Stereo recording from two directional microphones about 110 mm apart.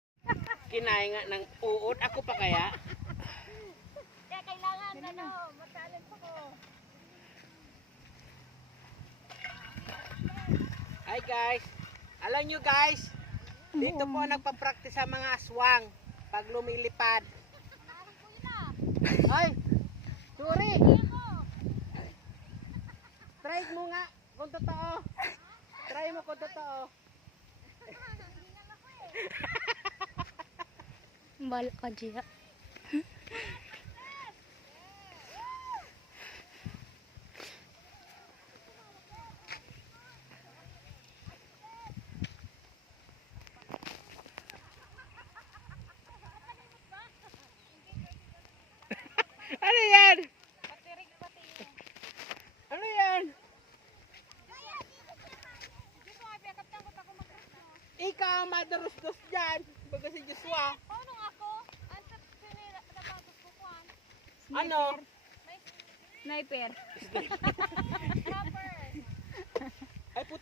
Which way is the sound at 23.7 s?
30° right (ahead or behind).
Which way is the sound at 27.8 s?
25° right (ahead or behind).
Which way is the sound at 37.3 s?
Centre (ahead or behind).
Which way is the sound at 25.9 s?
25° right (ahead or behind).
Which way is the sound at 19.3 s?
35° right (ahead or behind).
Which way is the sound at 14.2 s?
25° right (ahead or behind).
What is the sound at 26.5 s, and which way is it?
Speech, 25° right (ahead or behind).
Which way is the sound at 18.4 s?
35° right (ahead or behind).